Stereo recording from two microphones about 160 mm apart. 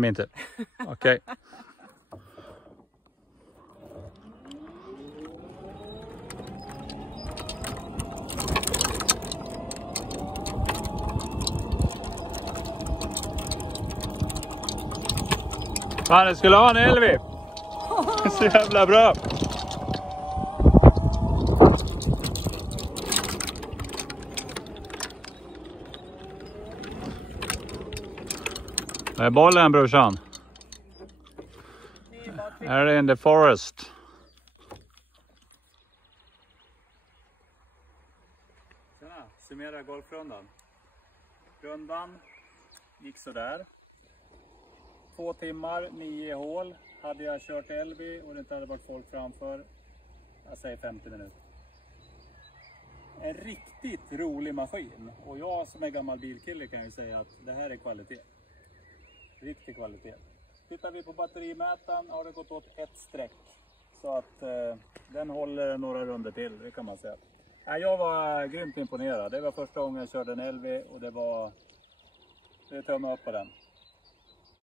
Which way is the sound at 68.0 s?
25° left (ahead or behind).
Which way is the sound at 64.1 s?
10° left (ahead or behind).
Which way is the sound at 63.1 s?
10° right (ahead or behind).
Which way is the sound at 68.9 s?
25° left (ahead or behind).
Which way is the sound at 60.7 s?
30° left (ahead or behind).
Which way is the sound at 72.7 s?
30° left (ahead or behind).